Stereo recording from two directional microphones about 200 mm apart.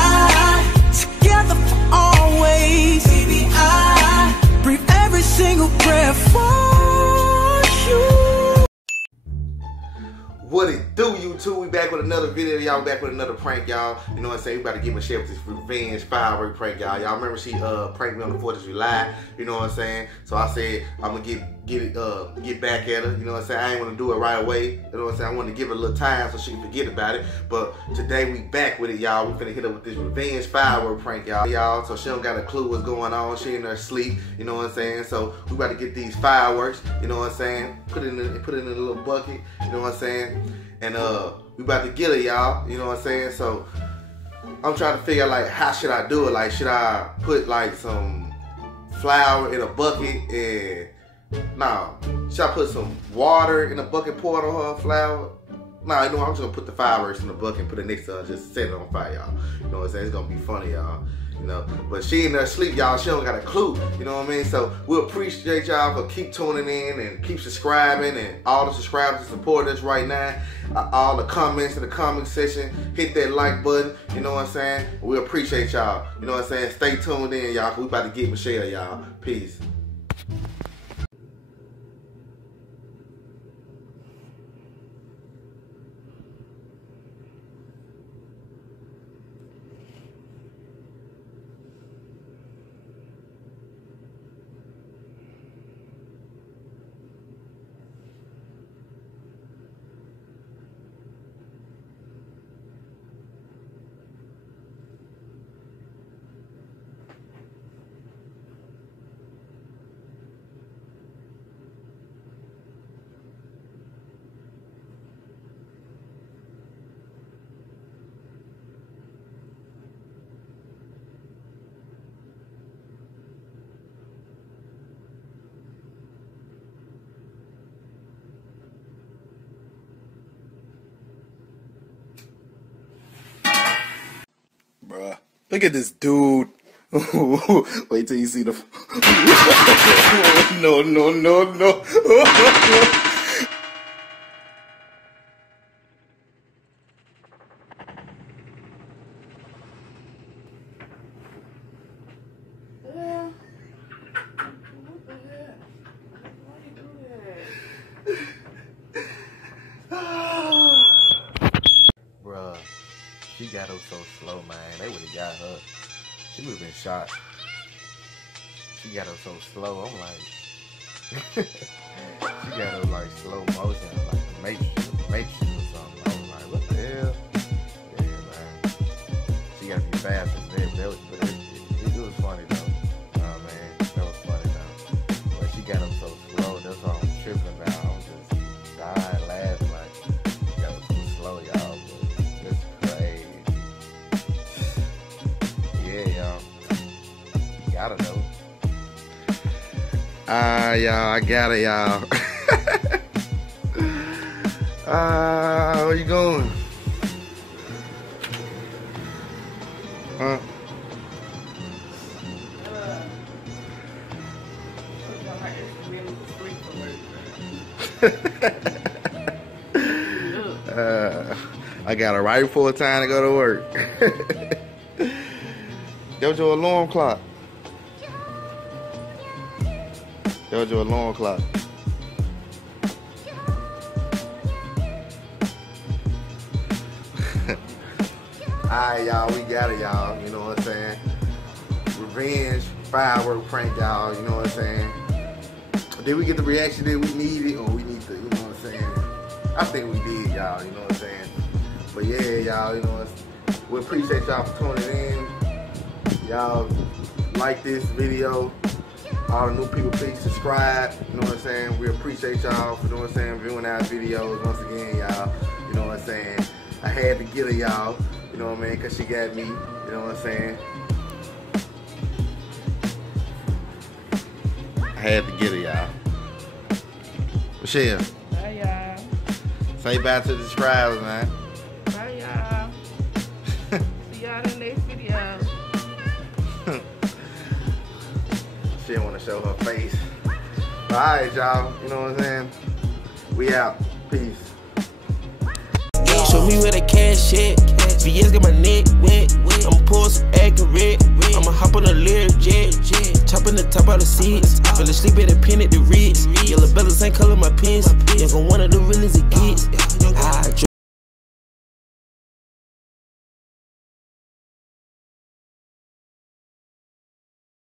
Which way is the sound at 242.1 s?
15° left (ahead or behind).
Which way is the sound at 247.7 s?
Centre (ahead or behind).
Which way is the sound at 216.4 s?
5° right (ahead or behind).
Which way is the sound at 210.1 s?
Centre (ahead or behind).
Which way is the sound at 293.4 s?
Centre (ahead or behind).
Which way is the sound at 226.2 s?
Centre (ahead or behind).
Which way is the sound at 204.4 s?
5° right (ahead or behind).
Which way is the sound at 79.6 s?
Centre (ahead or behind).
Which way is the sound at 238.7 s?
10° left (ahead or behind).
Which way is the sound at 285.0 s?
10° left (ahead or behind).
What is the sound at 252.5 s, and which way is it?
Speech, 15° left (ahead or behind).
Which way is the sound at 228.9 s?
5° right (ahead or behind).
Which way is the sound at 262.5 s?
Centre (ahead or behind).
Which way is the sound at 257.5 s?
10° left (ahead or behind).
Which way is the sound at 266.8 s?
15° left (ahead or behind).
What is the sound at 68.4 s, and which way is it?
Speech, centre (ahead or behind).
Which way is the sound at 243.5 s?
15° left (ahead or behind).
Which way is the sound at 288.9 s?
Centre (ahead or behind).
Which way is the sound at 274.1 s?
Centre (ahead or behind).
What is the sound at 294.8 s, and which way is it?
Music, centre (ahead or behind).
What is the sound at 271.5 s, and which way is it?
Music, centre (ahead or behind).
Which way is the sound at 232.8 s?
Centre (ahead or behind).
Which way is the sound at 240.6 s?
Centre (ahead or behind).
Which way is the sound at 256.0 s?
Centre (ahead or behind).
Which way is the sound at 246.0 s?
15° left (ahead or behind).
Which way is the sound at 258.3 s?
Centre (ahead or behind).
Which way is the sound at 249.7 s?
10° left (ahead or behind).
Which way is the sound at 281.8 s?
Centre (ahead or behind).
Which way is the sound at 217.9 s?
Centre (ahead or behind).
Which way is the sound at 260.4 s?
15° left (ahead or behind).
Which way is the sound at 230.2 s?
Centre (ahead or behind).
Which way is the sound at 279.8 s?
Centre (ahead or behind).